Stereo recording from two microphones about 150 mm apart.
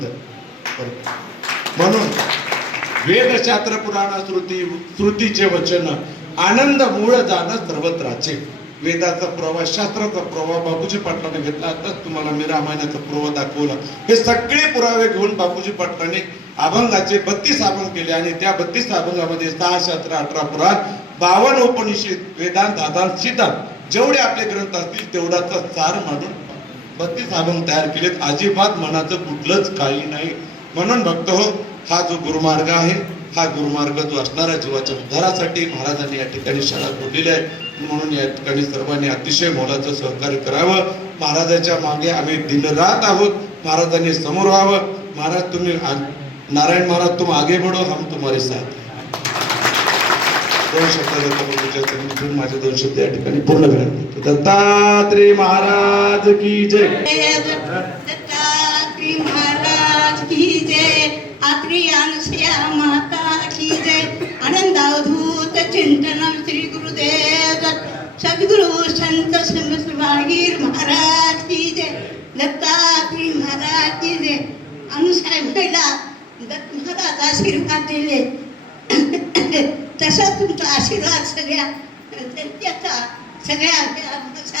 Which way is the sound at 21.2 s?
65° right (ahead or behind).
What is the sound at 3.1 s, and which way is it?
A man's voice, 55° right (ahead or behind).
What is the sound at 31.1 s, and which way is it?
A man's voice, 60° right (ahead or behind).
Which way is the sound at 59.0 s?
70° right (ahead or behind).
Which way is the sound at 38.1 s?
60° right (ahead or behind).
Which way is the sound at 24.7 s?
65° right (ahead or behind).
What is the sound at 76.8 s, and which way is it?
A woman's voice, 65° right (ahead or behind).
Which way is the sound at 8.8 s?
60° right (ahead or behind).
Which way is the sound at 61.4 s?
70° right (ahead or behind).